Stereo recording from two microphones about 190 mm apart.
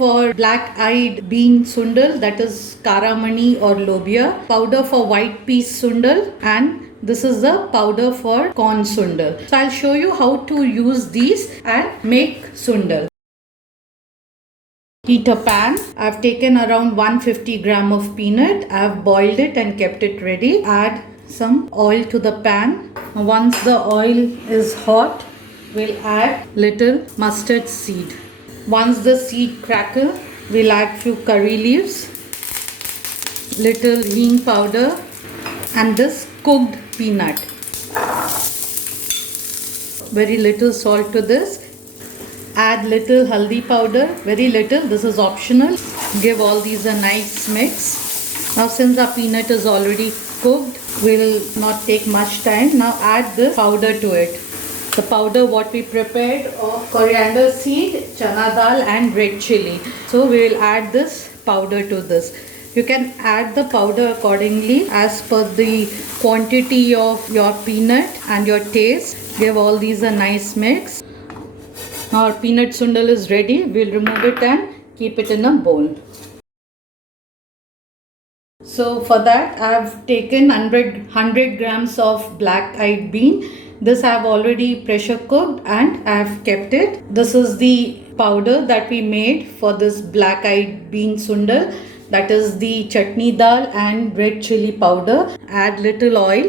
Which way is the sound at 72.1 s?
55° right (ahead or behind).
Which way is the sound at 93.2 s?
30° right (ahead or behind).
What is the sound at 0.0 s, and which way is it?
A woman's voice, 60° right (ahead or behind).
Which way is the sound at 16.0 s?
50° right (ahead or behind).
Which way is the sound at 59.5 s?
65° right (ahead or behind).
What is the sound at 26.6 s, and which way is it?
A woman's voice, 60° right (ahead or behind).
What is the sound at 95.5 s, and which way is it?
A woman's voice, 50° right (ahead or behind).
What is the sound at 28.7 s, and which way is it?
A woman's voice, 50° right (ahead or behind).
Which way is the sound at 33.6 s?
65° right (ahead or behind).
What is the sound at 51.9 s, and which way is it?
Speech, 60° right (ahead or behind).